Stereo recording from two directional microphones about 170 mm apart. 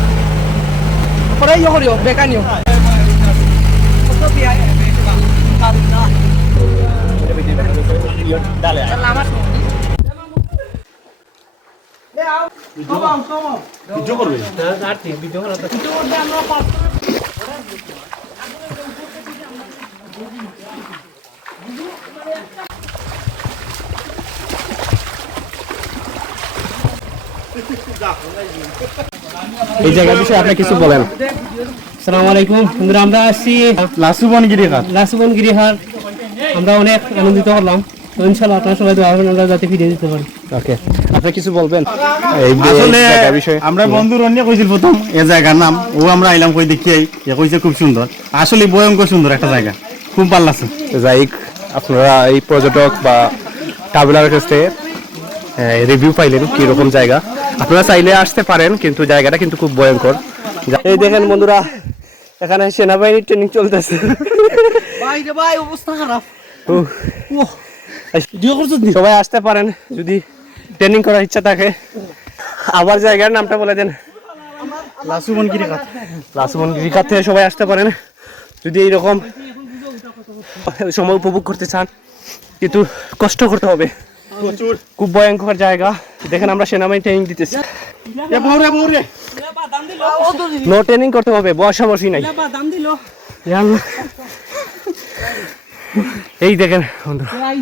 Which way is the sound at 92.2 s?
90° right.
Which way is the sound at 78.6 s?
20° right (ahead or behind).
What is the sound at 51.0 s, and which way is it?
A man's voice, 15° right (ahead or behind).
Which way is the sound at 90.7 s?
20° right (ahead or behind).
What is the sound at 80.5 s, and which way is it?
Speech, 5° right (ahead or behind).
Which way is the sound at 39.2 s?
25° right (ahead or behind).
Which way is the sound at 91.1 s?
Centre (ahead or behind).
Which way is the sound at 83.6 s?
15° right (ahead or behind).